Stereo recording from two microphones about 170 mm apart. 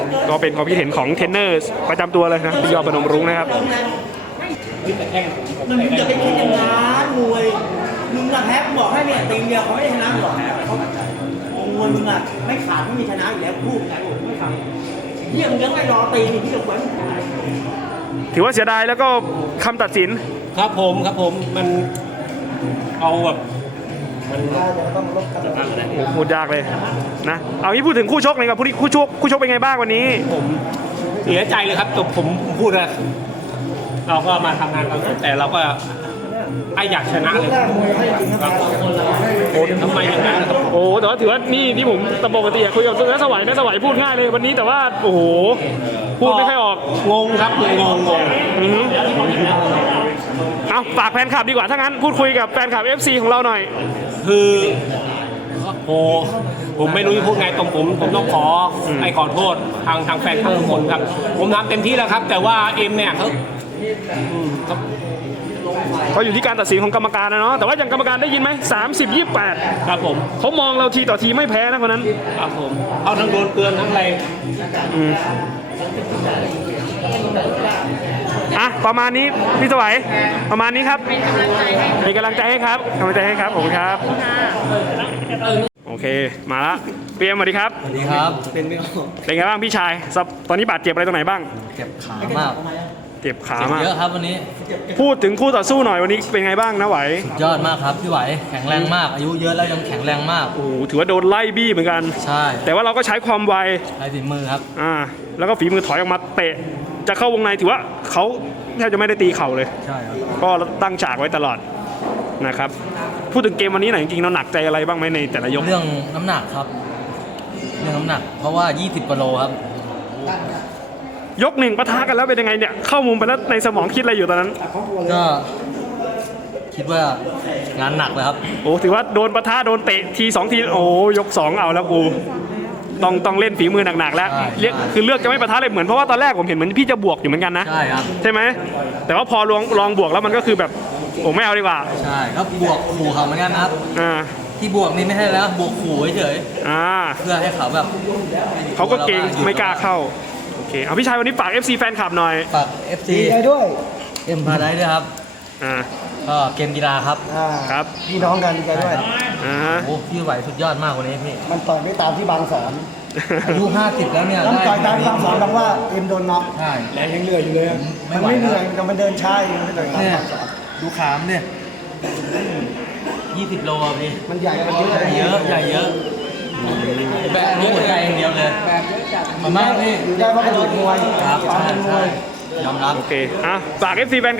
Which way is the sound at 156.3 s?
5° right (ahead or behind).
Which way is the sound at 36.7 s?
5° right (ahead or behind).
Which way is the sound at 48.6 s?
20° right (ahead or behind).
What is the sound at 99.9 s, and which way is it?
A man's voice, centre (ahead or behind).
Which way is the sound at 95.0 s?
5° left (ahead or behind).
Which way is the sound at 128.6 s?
10° left (ahead or behind).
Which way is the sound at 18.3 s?
15° right (ahead or behind).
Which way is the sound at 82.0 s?
25° right (ahead or behind).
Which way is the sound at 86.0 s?
Centre (ahead or behind).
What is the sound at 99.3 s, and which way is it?
A man's voice, 15° right (ahead or behind).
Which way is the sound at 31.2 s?
5° right (ahead or behind).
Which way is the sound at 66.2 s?
25° right (ahead or behind).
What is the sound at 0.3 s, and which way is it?
Speech, centre (ahead or behind).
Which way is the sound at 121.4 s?
5° left (ahead or behind).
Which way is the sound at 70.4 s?
30° right (ahead or behind).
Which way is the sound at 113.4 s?
5° left (ahead or behind).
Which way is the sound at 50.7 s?
10° right (ahead or behind).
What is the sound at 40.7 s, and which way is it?
Speech, 30° right (ahead or behind).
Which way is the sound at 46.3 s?
15° right (ahead or behind).